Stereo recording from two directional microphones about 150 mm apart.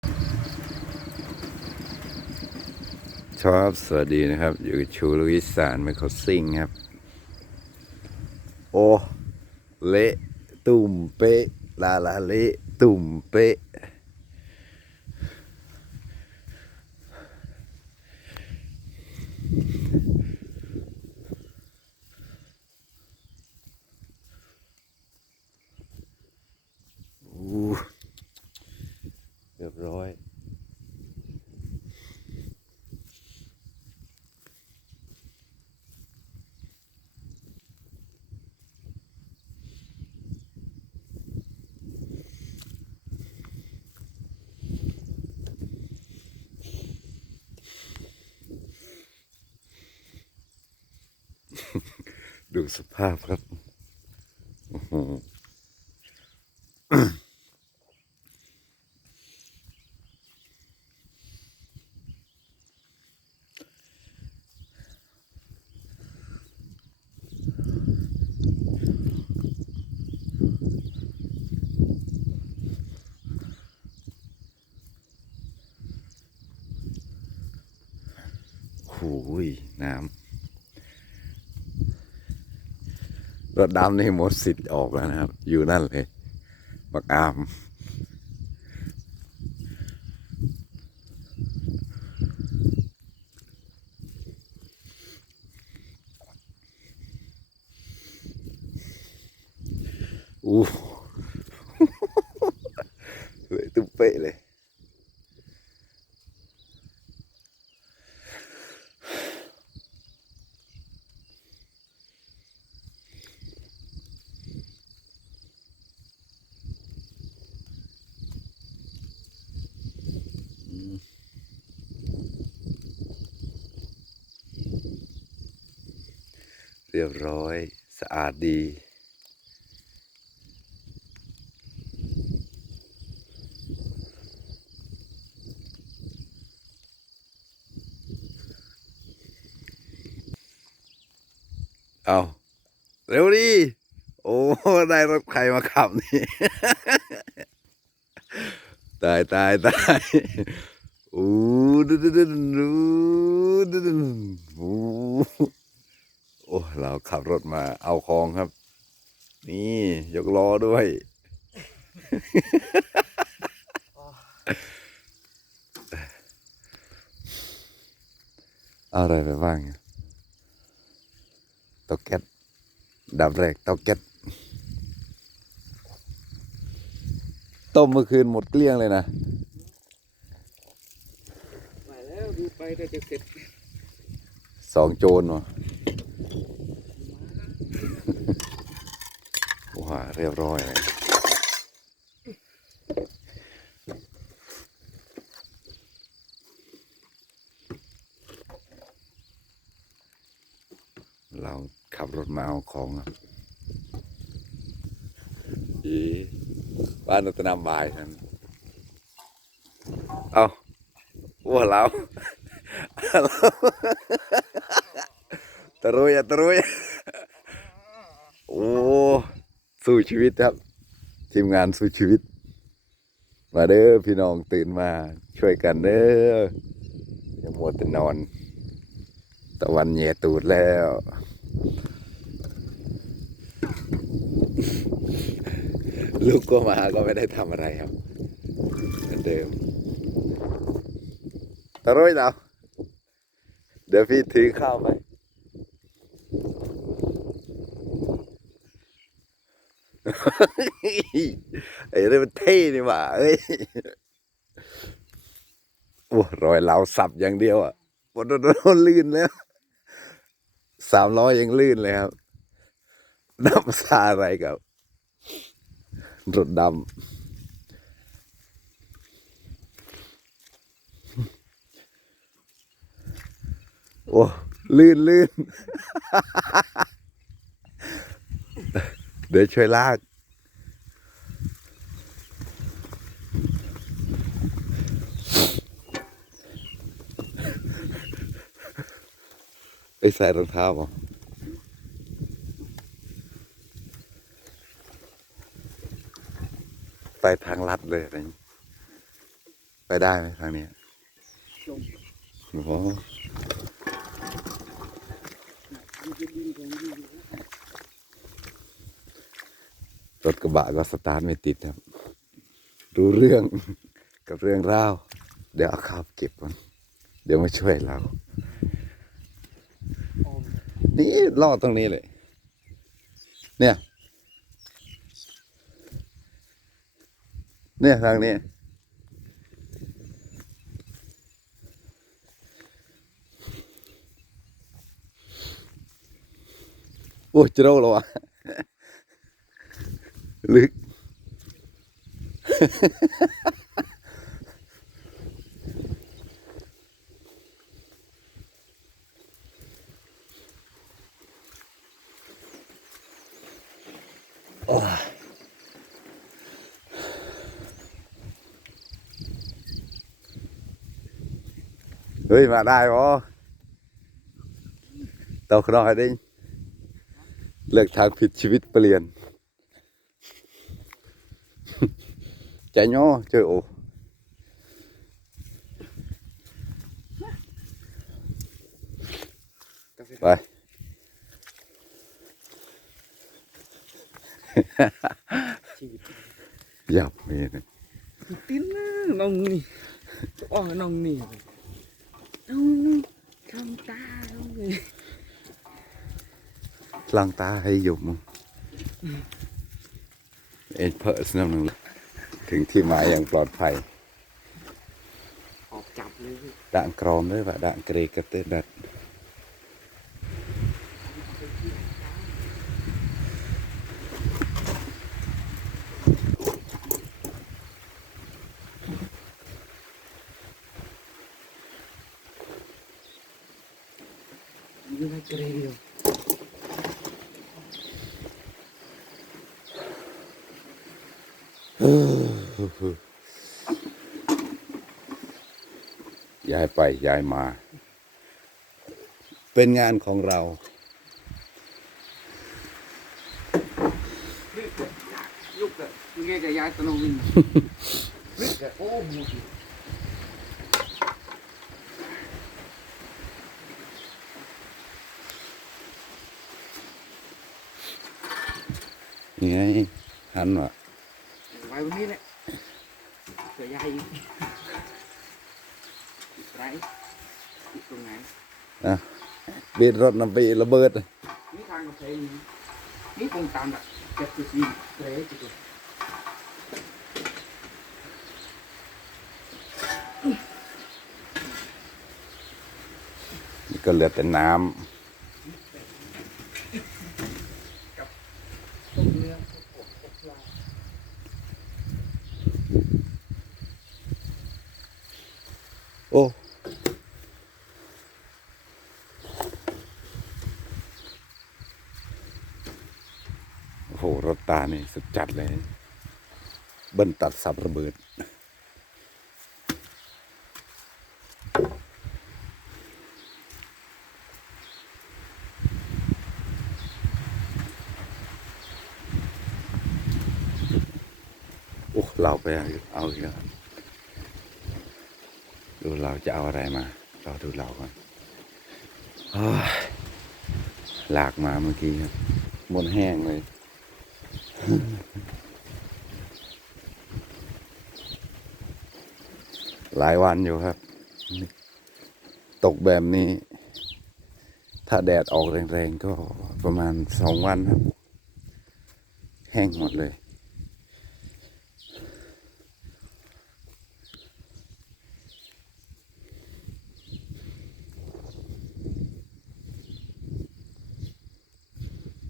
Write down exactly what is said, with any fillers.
ครับสวัสดีนะครับอยู่กับชูลุยสารไมโครซิ่งครับโอ้เละตุ่มเป๊ะลาลาเละตุ่มเป๊ะอู้เรียบร้อยดูสภาพครับโอ้ยน้ำรถดำนี่หมดสิทธิ์ออกแล้วนะครับอยู่นั่นเลยบักอามอู้เลยตุ้มเป๊ะเลยเรียบร้อยสะอาดดีเอาเร็วดิโอ้ได้รถใครมาขับนี่ตายตายตายโอ้ดูดูดูดูดูดูโอ้โอ้เราขับรถมาเอาของครับนี่ยกล้อด้วยเอาอะไรไปบ้างเตาแก๊สดับแรกเตาแก๊สต้มเมื่อคืนหมดเกลี้ยงเลยนะไปแล้วดูไปก็จะเสร็จสองโจรวะว้าเรียบร้อยเลยเราขับรถมาเอาของครับอีบ้านรัตนบายท่านเอาว่าเราตรุยตรุยโอ้สู้ชีวิตครับทีมงานสู้ชีวิตมาเด้อพี่น้องตื่นมาช่วยกันเด้ออย่ามัวแต่นอนตะวันแย่ตูดแล้วลูกก็มาก็ไม่ได้ทำอะไรครับเหมือนเดิมตะรุยเราเดี๋ยวพี่ถือข้าวไปไอ้เรื่องมันเท่นี่หว่าเอ้ยโอ้รอยเหลาสับอย่างเดียวอ่ะบนโดนลื่นแล้วสามร้อยยังลื่นเลยครับน้ำซาอะไรกับรถดำโอ้ลื่นลื่นเดี๋ยวช่วยลากไอ้ใส่รองเท้าป่ะไปทางลัดเลยอะไร ไปได้ไหมทางนี้โอ้โหรถกระบะก็สตาร์ทไม่ติดครับรู้เรื่องกับเรื่องราวเดี๋ยวเอาข้าวเก็บก่อนเดี๋ยวมาช่วยเรานี่ลอดตรงนี้เลยเนี่ยเนี่ยทางนี้โอ้ยจะโดนหรอวะลึกเฮ้ยมาได้ปะตกรอยดิ้งเลือกทางผิดชีวิตเปลี่ยนใจย่อเจอโอไปหยับเมย์เนี่ยติ้นนะน้องนี่อ๋อน้องนี่น้องนี่ทำตาน้องนี่ลองตาให้หยุดมึงเอ็นเพอร์สน้ำหนึ่งถึงที่หมายอย่างปลอดภัยออกจับเลยด่านกรอมด้วยว่ะด่านเกรกระเตดัดนี่ไม่เกรเดียวย้ายไปย้ายมาเป็นงานของเรายุกอะยังไงจะย้ายตะนงวินโอ้โหนี่ไงหันวะไว้วันนี้แหละเสือใหญ่ไรตรงไหนอ่ะเบียดรถนำไประเบิดนี่ทางกับเพลงนี่คงตามแบบเจ็ดจุดสี่เตะจุดนี่ก็เหลือแต่น้ำโอ้โหรถตานี่สุดจัดเลยเบิ้ลตัดสับระเบิดโอ้เราไปเอาอีกแล้วดูเราจะเอาอะไรมาเราดูเราก่อนหลากมาเมื่อกี้ครับบนแห้งเลยหลายวันอยู่ครับตกแบบนี้ถ้าแดดออกแรงๆก็ประมาณสองวันครับแห้งหมดเลย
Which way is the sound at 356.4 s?
40° right (ahead or behind).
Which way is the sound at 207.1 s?
40° right (ahead or behind).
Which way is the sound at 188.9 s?
15° right (ahead or behind).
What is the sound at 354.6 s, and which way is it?
Speech, 85° right.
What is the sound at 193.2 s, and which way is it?
Cricket, 20° right (ahead or behind).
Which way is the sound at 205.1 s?
30° right (ahead or behind).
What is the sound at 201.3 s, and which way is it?
Cricket, 10° right (ahead or behind).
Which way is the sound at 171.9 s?
25° right (ahead or behind).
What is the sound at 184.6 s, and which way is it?
Speech, 25° right (ahead or behind).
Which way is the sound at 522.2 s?
20° right (ahead or behind).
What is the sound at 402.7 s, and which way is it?
Speech, 25° right (ahead or behind).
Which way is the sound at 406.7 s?
15° right (ahead or behind).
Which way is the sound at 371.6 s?
30° right (ahead or behind).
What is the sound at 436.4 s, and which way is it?
Speech, 25° right (ahead or behind).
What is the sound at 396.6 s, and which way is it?
Speech, 25° right (ahead or behind).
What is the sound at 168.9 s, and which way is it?
Speech, 35° right (ahead or behind).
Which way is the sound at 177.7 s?
40° right (ahead or behind).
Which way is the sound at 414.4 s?
25° right (ahead or behind).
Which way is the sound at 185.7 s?
40° left (ahead or behind).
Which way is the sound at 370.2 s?
55° right (ahead or behind).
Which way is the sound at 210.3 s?
10° right (ahead or behind).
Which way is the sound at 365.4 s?
20° right (ahead or behind).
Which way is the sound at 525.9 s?
10° right (ahead or behind).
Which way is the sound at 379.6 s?
Centre (ahead or behind).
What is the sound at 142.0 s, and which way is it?
Speech, 5° right (ahead or behind).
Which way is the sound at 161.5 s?
15° left (ahead or behind).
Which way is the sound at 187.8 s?
5° left (ahead or behind).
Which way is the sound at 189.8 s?
Centre (ahead or behind).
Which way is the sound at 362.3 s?
25° right (ahead or behind).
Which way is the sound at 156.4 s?
15° right (ahead or behind).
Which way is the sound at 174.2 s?
45° right (ahead or behind).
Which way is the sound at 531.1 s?
15° right (ahead or behind).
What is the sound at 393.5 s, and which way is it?
Speech, 90° right.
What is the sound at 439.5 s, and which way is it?
Speech, 50° right (ahead or behind).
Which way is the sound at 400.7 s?
10° right (ahead or behind).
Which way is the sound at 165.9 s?
Centre (ahead or behind).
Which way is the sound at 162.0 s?
10° right (ahead or behind).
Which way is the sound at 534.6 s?
45° right (ahead or behind).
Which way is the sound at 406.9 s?
30° right (ahead or behind).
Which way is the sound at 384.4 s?
Centre (ahead or behind).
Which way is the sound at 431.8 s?
40° right (ahead or behind).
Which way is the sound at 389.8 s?
25° right (ahead or behind).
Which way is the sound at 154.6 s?
20° right (ahead or behind).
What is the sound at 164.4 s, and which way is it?
Sigh, 5° right (ahead or behind).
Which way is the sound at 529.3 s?
5° right (ahead or behind).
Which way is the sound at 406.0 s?
5° left (ahead or behind).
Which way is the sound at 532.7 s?
45° right (ahead or behind).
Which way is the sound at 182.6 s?
10° left (ahead or behind).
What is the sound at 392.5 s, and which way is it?
Speech, 60° right (ahead or behind).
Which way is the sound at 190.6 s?
15° right (ahead or behind).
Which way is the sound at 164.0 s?
15° left (ahead or behind).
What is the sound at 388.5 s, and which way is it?
Speech, 90° right.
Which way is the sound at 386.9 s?
25° right (ahead or behind).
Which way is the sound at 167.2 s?
30° right (ahead or behind).